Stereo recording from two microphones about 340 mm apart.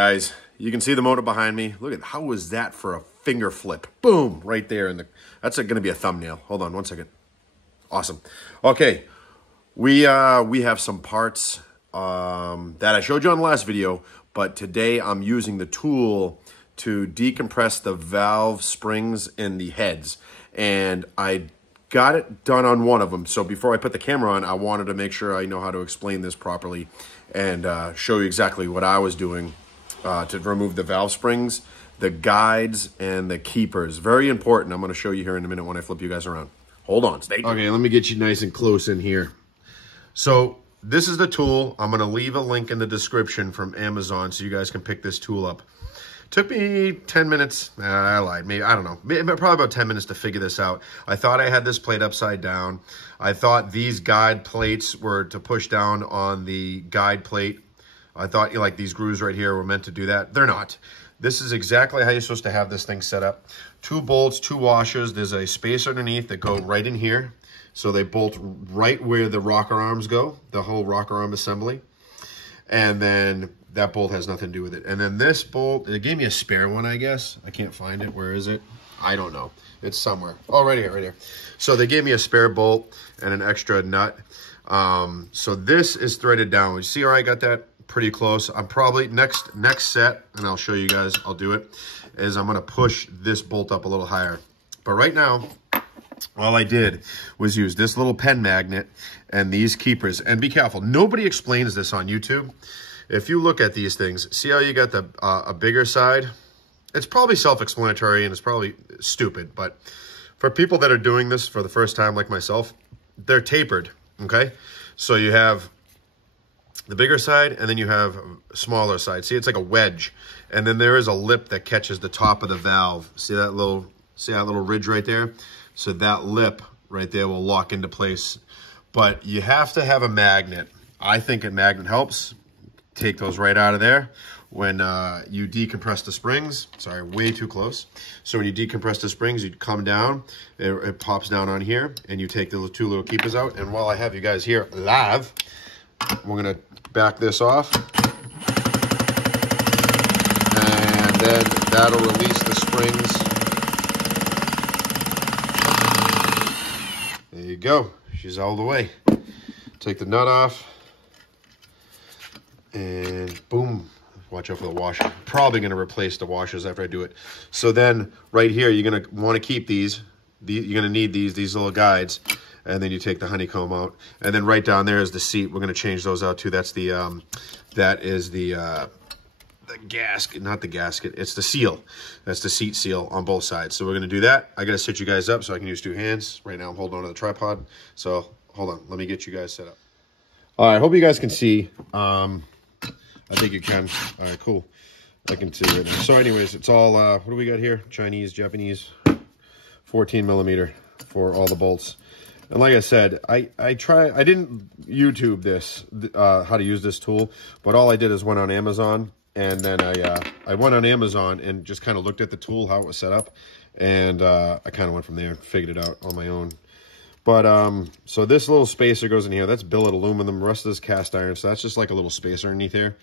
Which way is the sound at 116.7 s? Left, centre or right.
Centre.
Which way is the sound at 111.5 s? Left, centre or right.
Centre.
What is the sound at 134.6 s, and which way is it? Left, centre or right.
Speech, centre.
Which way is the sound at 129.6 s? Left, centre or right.
Centre.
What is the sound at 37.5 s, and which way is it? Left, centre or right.
Speech, centre.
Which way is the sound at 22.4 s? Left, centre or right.
Centre.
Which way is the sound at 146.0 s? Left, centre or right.
Centre.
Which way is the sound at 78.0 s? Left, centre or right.
Centre.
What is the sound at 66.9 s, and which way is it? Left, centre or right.
Speech, centre.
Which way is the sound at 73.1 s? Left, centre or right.
Centre.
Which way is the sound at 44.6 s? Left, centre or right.
Centre.